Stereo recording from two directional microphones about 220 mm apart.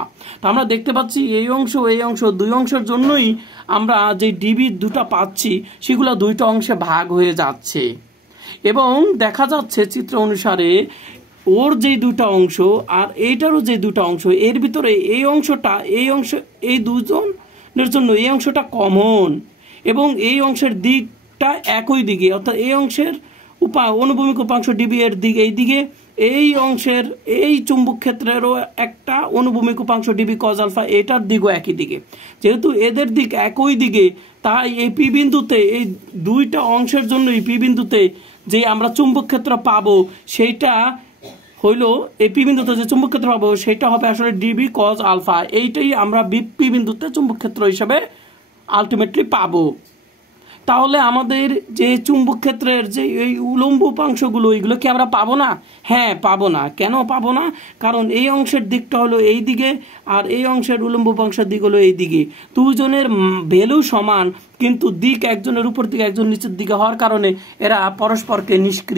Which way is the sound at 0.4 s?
25° right (ahead or behind).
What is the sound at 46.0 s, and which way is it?
Speech, 30° right (ahead or behind).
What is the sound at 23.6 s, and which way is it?
Speech, 30° right (ahead or behind).